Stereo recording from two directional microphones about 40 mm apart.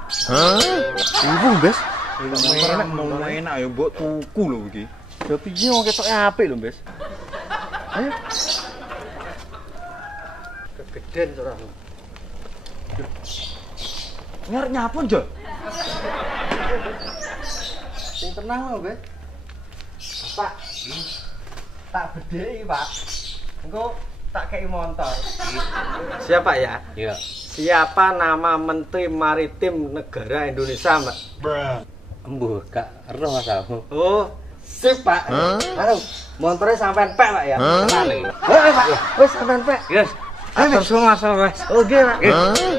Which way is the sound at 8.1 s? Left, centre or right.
Centre.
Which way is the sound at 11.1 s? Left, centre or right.
Centre.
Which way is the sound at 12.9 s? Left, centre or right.
Centre.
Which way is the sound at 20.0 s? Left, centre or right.
Centre.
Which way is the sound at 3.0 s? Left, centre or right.
Right.